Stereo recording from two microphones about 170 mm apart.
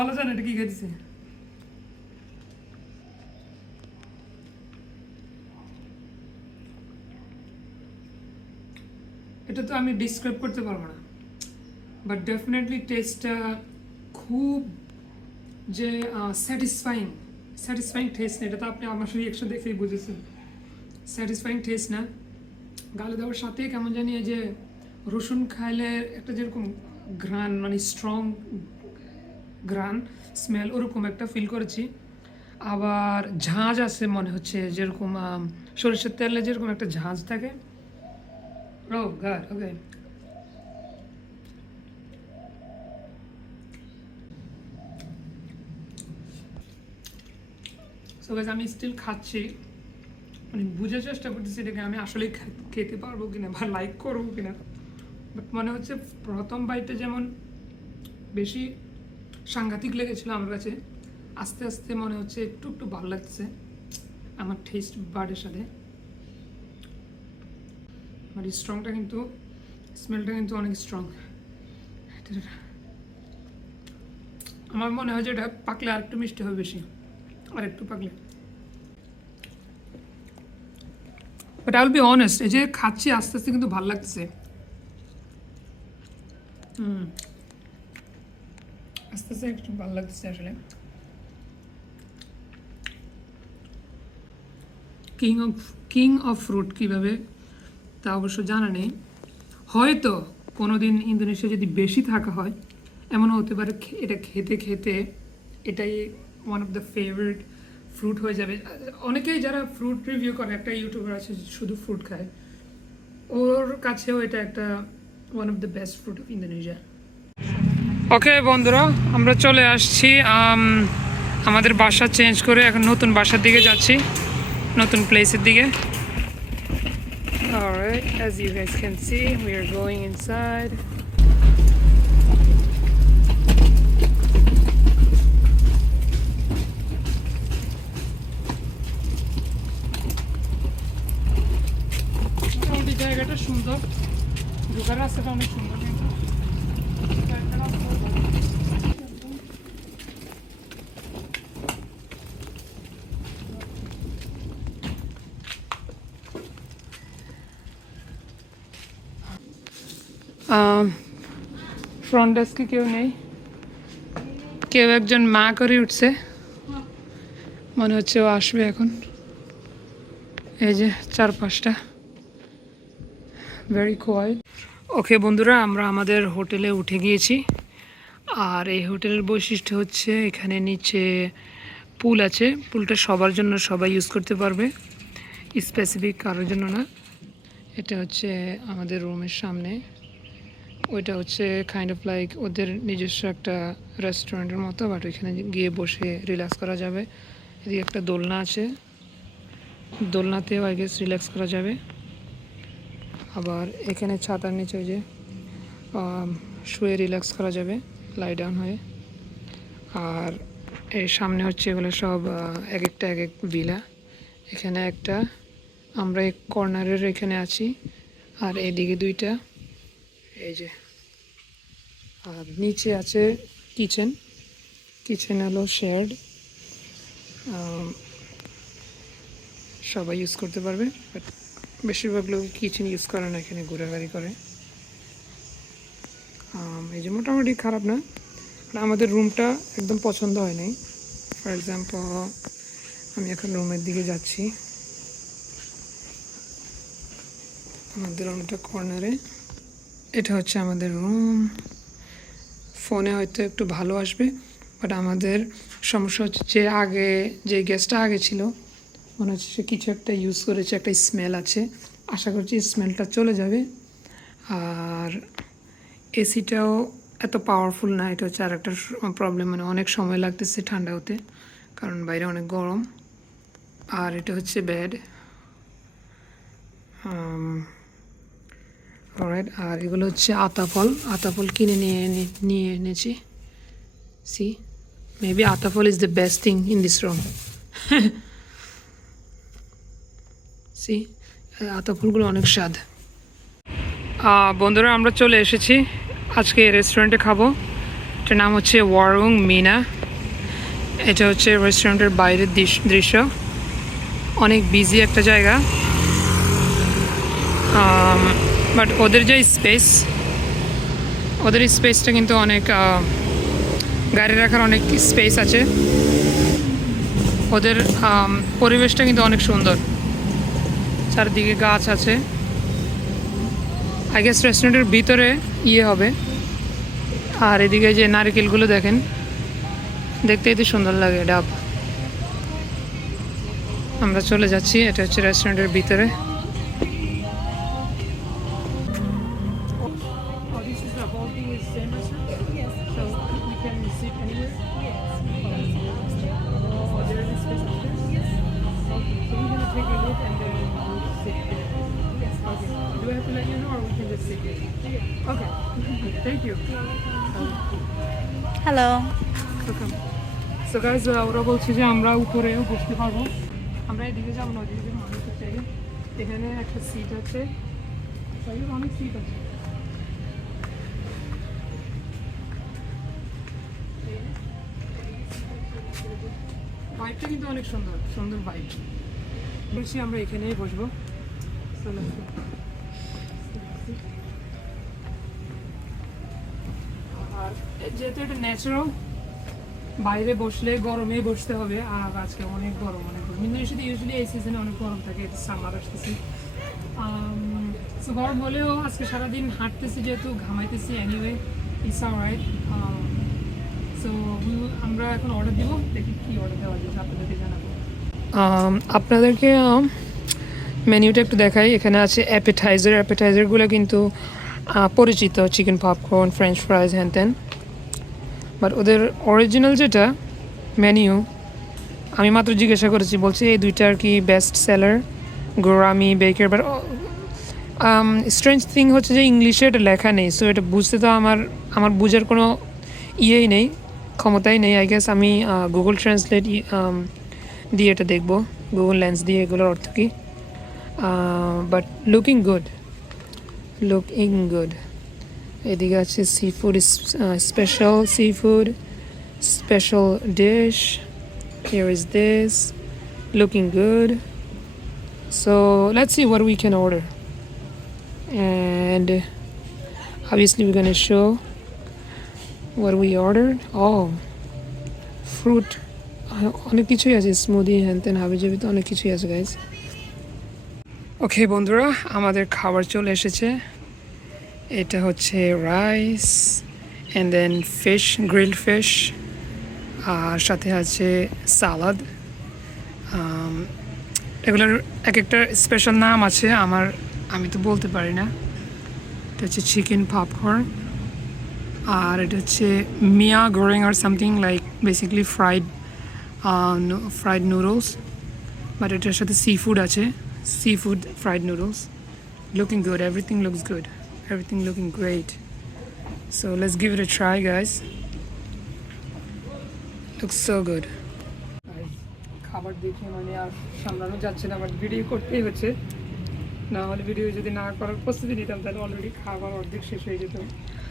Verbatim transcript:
ভালো জান এটা কি খাইছে এটা তো আমি ডিসক্রাইব করতে পারবো না বাট ডেফিনেটলি টেস্টটা খুব যে স্যাটিসফাইং স্যাটিসফাইং টেস্ট না এটা তো আপনি আমার রিঅ্যাকশন দেখেই বুঝেছেন স্যাটিসফাইং টেস্ট না গালে দেওয়ার সাথে কেমন জানি যে রসুন খাইলে একটা যেরকম ঘ্রাণ মানে স্ট্রং ঘ্রাণ স্মেল ওরকম একটা ফিল করেছি আবার ঝাঁঝ আছে মনে হচ্ছে যেরকম সরিষার তেলে যেরকম একটা ঝাঁঝ থাকে ও গড ওকে সো গাইস আমি স্টিল খাচ্ছি মানে বুঝার চেষ্টা করতেছি এটাকে আমি আসলে খেতে পারবো কিনা বা লাইক করবো কিনা বাট মনে হচ্ছে প্রথম বাইটে যেমন বেশি সাংঘাতিক লেগেছিল আমার কাছে আস্তে আস্তে মনে হচ্ছে একটু একটু ভালো লাগছে আমার টেস্ট বার্ডের সাথে মানে স্ট্রংটা কিন্তু স্মেলটা কিন্তু অনেক স্ট্রং আমার মনে হয় যে এটা পাকলে আর একটু মিষ্টি হবে বেশি আর একটু পাকলে but I will be honest এই যে খাচ্ছি আস্তে আস্তে কিন্তু ভালো লাগছে হুম আস্তে আস্তে একটু ভালো লাগছে আসলে king of king of fruit কীভাবে তা অবশ্য জানা নেই হয়তো কোনো দিন ইন্দোনেশিয়া যদি বেশি থাকা হয় এমনও হতে পারে এটা খেতে খেতে এটাই one of the favourite fruit হয়ে যাবে অনেকেই যারা ফ্রুট রিভিউ করে একটা ইউটিউবার আছে শুধু ফ্রুট খায় ওর কাছেও এটা একটা one of the best fruit of Indonesia ওকে বন্ধুরা আমরা চলে আসছি আমাদের বাসা চেঞ্জ করে এখন নতুন বাসার দিকে যাচ্ছি নতুন প্লেসের দিকে alright as you guys can see we are going inside এই জায়গাটা সুন্দর ঢোকার রাস্তাটা অনেক সুন্দর কিন্তু ফ্রন্ট ডেস্কে কেউ নেই কেউ একজন মা করে উঠছে মনে হচ্ছে ও আসবে এখন এই যে চার পাঁচটা ভেরি কোয়াইট ওকে বন্ধুরা আমরা আমাদের হোটেলে উঠে গিয়েছি আর এই হোটেলের বৈশিষ্ট্য হচ্ছে এখানে নিচে পুল আছে পুলটা সবার জন্য সবাই ইউজ করতে পারবে স্পেসিফিক কারোর জন্য না এটা হচ্ছে আমাদের রুমের সামনে ওইটা হচ্ছে কাইন্ড অফ লাইক ওদের নিজস্ব একটা রেস্টুরেন্টের মতো বাট ওইখানে গিয়ে বসে রিল্যাক্স করা যাবে এদিকে একটা দোলনা আছে দোলনাতেও আই গেস রিল্যাক্স করা যাবে আবার এখানে ছাতার নিচে যে শুয়ে রিল্যাক্স করা যাবে লাই ডাউন হয়ে আর এর সামনে হচ্ছে এগুলো সব এক একটা এক এক ভিলা এখানে একটা আমরা এক কর্নারের এখানে আছি আর এদিকে দুইটা এই যে আর নিচে আছে কিচেন কিচেন হলো শেয়ার্ড সবাই ইউজ করতে পারবে বাট বেশিরভাগ লোক কিচেন ইউজ করে না এখানে ঘোরাঘুরি করে এই যে মোটামুটি খারাপ না আমাদের রুমটা একদম পছন্দ হয় নাই ফর এক্সাম্পল আমি এখন রুমের দিকে যাচ্ছি আমাদের রুমটা কর্নারে এটা হচ্ছে আমাদের রুম ফোনে হয়তো একটু ভালো আসবে বাট আমাদের সমস্যা হচ্ছে যে আগে যে গ্যাসটা আগে ছিল মনে হচ্ছে সে কিছু একটা ইউজ করেছে একটা স্মেল আছে আশা করছি স্মেলটা চলে যাবে আর এসিটাও এত পাওয়ারফুল না এটা হচ্ছে আর একটা প্রবলেম মানে অনেক সময় লাগতেছে ঠান্ডা হতে কারণ বাইরে অনেক গরম আর এটা হচ্ছে বেড অলরাইট, আর এগুলো হচ্ছে আতাফল। আতাফল কিনে নিয়ে নিয়ে এনেছি। C, maybe আতাফল is the best thing in this room. C, আতাফলগুলো অনেক স্বাদ। বন্ধুরা, আমরা চলে এসেছি আজকে রেস্টুরেন্টে খাবো। এটার নাম হচ্ছে ওয়ারুং মিনা। এটা হচ্ছে রেস্টুরেন্টের বাইরের দৃশ্য। অনেক বিজি একটা জায়গা, বাট ওদের যে স্পেস, ওদের স্পেসটা কিন্তু অনেক, গাড়ি রাখার অনেক স্পেস আছে। ওদের পরিবেশটা কিন্তু অনেক সুন্দর, চারদিকে গাছ আছে। আই গেস রেস্টুরেন্টের ভিতরে ইয়ে হবে। আর এদিকে যে নারকেলগুলো দেখেন, দেখতেই তো সুন্দর লাগে, ডাব। আমরা চলে যাচ্ছি, এটা হচ্ছে রেস্টুরেন্টের ভিতরে। Okay. Thank you. Hello. Welcome. So guys, ওরা বলছে যে আমরা উপরেও বসতে পারবো। আমরা এদিকে যাবো না, ওদিকে মানুষ আছে। এখানে একটা সিট আছে, অনেক সিট আছে। ভাইবটা কিন্তু অনেক সুন্দর, সুন্দর ভাইব। বলছি আমরা এখানেই বসবো। আর যেহেতু এটা ন্যাচারাল, বাইরে বসলে গরমে বসতে হবে। আর আজকে অনেক গরম, অনেক গরম। ইন্দোনেশিয়াতে ইউজুয়ালি এই সিজনে অনেক গরম থাকে, সামার আসতেছি। সো গরম হলেও আজকে সারাদিন হাঁটতেছি, যেহেতু ঘামাইতেছি। Anyway, it's alright. সো আমরা এখন অর্ডার দিব, দেখি কী অর্ডার দেওয়া যায়, আপনাদেরকে জানাবো। আপনাদেরকে মেনুটা একটু দেখাই। এখানে আছে অ্যাপেটাইজার। অ্যাপেটাইজারগুলো কিন্তু পরিচিত, চিকেন পপকর্ন, ফ্রেঞ্চ ফ্রাইজ, হ্যান ত্যান। বাট ওদের অরিজিনাল যেটা মেনিউ, আমি মাত্র জিজ্ঞাসা করেছি, বলছি এই দুইটা আর কি বেস্ট সেলার, গোরামি বেকার। বাট স্ট্রেঞ্জ থিং হচ্ছে যে ইংলিশে এটা লেখা নেই। সো এটা বুঝতে তো আমার আমার বুঝার কোনো ইয়েই নেই, ক্ষমতাই নেই। আই গেস আমি গুগল ট্রান্সলেট দিয়ে এটা দেখবো, গুগল লেন্স দিয়ে এগুলোর অর্থ কী। But looking good, looking good. এদিকে আছে sea food, special sea food, special dish. Here is this, looking good. So let's see what we can order, and obviously we're going to show what we ordered. Oh, fruit, অনেক কিছুই আছে, smoothie, হ্যান ত্যান, হাবি জাবি, তো অনেক কিছুই আছে গাইজ। ওকে বন্ধুরা, আমাদের খাবার চলে এসেছে। এটা হচ্ছে rice and then fish, grilled fish, আর সাথে আছে সালাদ। এগুলোর এক একটা স্পেশাল নাম আছে, আমার আমি তো বলতে পারি না। এটা হচ্ছে চিকেন পপকর্ন, আর এটা হচ্ছে মিয়া গোরিং আর something like, basically fried fried noodles. But এটার সাথে সি ফুড আছে, seafood fried noodles. Looking good, everything looks good, everything looking great. So let's give it a try guys. Looks so good. খাবার দেখে মানে আর সামলানো যাচ্ছে না, বাট ভিডিও করতেই হচ্ছে, না হলে ভিডিও যদি না করার প্রস্তুতি নিতাম তাহলে অলরেডি খাবার অর্ধেক শেষ হয়ে যেত।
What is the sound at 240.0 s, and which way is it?
Speech, 20° left (ahead or behind).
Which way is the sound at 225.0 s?
15° left (ahead or behind).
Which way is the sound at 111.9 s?
25° left (ahead or behind).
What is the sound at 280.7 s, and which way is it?
Speech, 10° right (ahead or behind).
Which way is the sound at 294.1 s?
Centre (ahead or behind).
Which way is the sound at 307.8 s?
5° left (ahead or behind).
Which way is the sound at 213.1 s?
15° left (ahead or behind).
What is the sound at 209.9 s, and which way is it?
Speech, 5° left (ahead or behind).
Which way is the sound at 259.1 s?
25° left (ahead or behind).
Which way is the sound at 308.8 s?
5° left (ahead or behind).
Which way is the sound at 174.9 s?
Centre (ahead or behind).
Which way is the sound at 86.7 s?
5° left (ahead or behind).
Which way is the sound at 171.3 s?
5° left (ahead or behind).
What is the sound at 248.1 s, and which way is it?
Speech, 5° left (ahead or behind).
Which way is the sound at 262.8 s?
15° left (ahead or behind).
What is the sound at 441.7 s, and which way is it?
Speech, 25° left (ahead or behind).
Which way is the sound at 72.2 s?
Centre (ahead or behind).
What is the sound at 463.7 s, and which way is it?
Speech, 30° left (ahead or behind).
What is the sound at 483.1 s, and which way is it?
Speech, centre (ahead or behind).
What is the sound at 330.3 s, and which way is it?
Speech, 5° left (ahead or behind).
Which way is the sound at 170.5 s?
20° left (ahead or behind).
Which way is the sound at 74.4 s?
5° right (ahead or behind).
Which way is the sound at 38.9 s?
5° right (ahead or behind).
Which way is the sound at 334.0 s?
Centre (ahead or behind).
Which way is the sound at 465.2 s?
25° left (ahead or behind).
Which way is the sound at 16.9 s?
5° left (ahead or behind).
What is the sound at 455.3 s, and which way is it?
Speech, 25° left (ahead or behind).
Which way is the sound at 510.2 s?
Centre (ahead or behind).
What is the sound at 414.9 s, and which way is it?
Speech, 30° left (ahead or behind).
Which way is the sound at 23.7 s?
Centre (ahead or behind).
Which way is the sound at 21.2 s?
Centre (ahead or behind).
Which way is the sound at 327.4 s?
10° left (ahead or behind).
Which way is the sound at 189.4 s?
Centre (ahead or behind).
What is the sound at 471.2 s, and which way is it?
Speech, centre (ahead or behind).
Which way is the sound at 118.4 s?
10° right (ahead or behind).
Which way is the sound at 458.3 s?
15° left (ahead or behind).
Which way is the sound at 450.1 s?
15° left (ahead or behind).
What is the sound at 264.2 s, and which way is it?
Speech, 5° left (ahead or behind).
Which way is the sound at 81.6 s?
5° right (ahead or behind).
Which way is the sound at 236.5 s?
10° left (ahead or behind).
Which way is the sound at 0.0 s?
5° left (ahead or behind).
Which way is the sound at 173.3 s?
15° left (ahead or behind).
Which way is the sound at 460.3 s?
25° left (ahead or behind).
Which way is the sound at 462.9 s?
25° left (ahead or behind).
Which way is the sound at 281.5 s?
5° left (ahead or behind).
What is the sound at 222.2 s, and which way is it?
Speech, 20° left (ahead or behind).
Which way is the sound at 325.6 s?
20° left (ahead or behind).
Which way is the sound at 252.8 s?
Centre (ahead or behind).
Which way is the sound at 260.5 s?
25° left (ahead or behind).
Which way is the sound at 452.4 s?
25° left (ahead or behind).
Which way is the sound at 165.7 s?
20° left (ahead or behind).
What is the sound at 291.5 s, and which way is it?
Speech, 10° left (ahead or behind).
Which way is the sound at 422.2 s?
10° left (ahead or behind).